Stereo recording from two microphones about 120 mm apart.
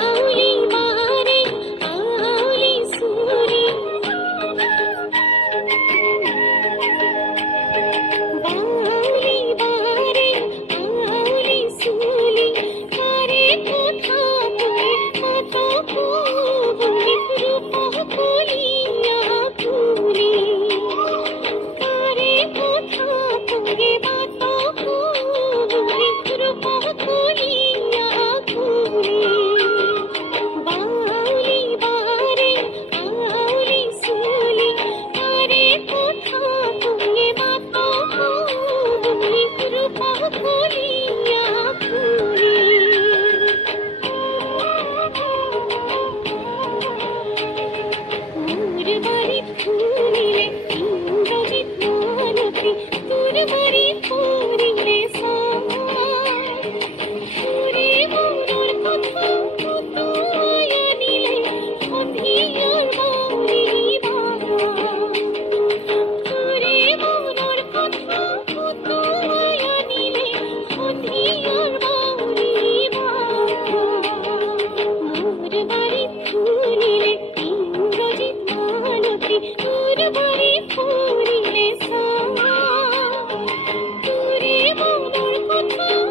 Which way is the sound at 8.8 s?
70° left (ahead or behind).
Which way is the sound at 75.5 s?
60° left (ahead or behind).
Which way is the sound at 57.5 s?
65° left (ahead or behind).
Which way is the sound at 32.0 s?
70° left (ahead or behind).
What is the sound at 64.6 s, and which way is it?
Music, 65° left (ahead or behind).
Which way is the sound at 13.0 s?
70° left (ahead or behind).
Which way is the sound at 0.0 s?
60° left (ahead or behind).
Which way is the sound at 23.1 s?
70° left (ahead or behind).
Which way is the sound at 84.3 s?
65° left (ahead or behind).